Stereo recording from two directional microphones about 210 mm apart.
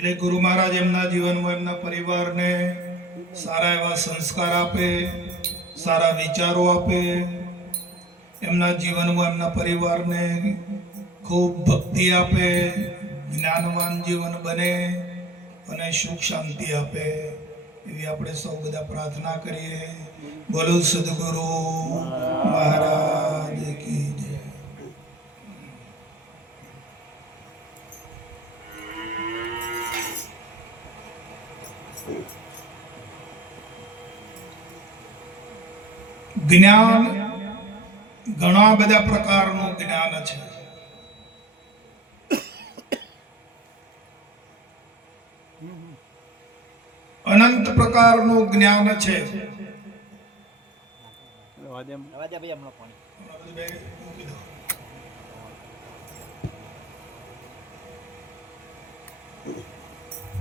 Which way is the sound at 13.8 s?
30° right (ahead or behind).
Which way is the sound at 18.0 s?
30° right (ahead or behind).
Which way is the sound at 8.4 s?
30° right (ahead or behind).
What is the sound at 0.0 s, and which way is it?
A man's voice, 30° right (ahead or behind).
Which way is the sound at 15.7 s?
30° right (ahead or behind).